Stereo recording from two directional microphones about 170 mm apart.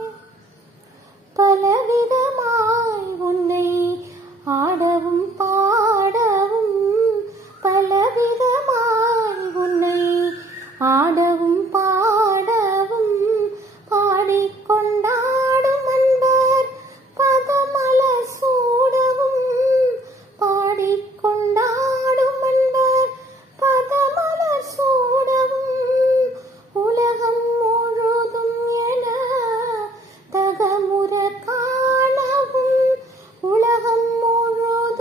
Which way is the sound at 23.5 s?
15° right (ahead or behind).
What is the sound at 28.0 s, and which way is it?
Humming, 20° right (ahead or behind).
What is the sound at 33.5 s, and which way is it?
Female singing, 15° right (ahead or behind).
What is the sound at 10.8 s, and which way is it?
Music, 15° right (ahead or behind).